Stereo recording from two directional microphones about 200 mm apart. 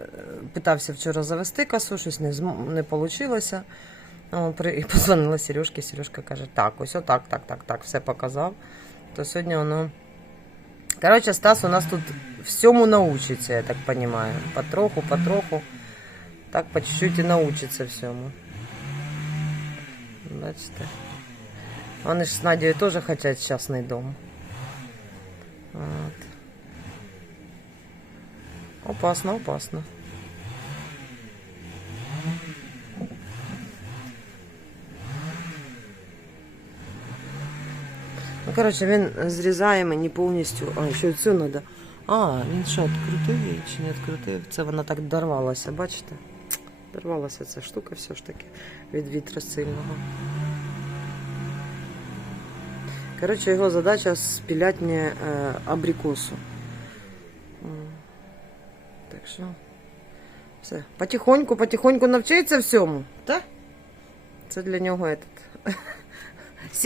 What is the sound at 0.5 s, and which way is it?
Speech, 10° right (ahead or behind).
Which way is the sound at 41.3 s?
20° right (ahead or behind).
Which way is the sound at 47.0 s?
15° right (ahead or behind).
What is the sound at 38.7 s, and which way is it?
Speech, 20° right (ahead or behind).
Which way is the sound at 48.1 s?
5° right (ahead or behind).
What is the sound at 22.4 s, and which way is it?
Speech, 10° right (ahead or behind).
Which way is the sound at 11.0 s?
20° right (ahead or behind).